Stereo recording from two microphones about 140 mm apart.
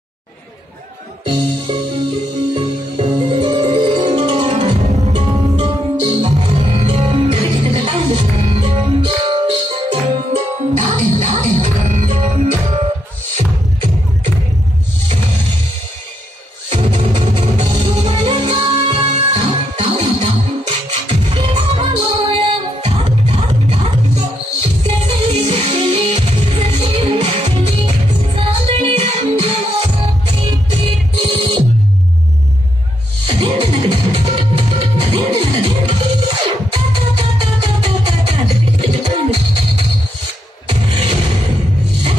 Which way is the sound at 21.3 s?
45° right (ahead or behind).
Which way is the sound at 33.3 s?
40° right (ahead or behind).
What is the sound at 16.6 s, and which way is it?
Music, 45° right (ahead or behind).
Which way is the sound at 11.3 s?
60° right (ahead or behind).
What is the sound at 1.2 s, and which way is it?
Music, 35° right (ahead or behind).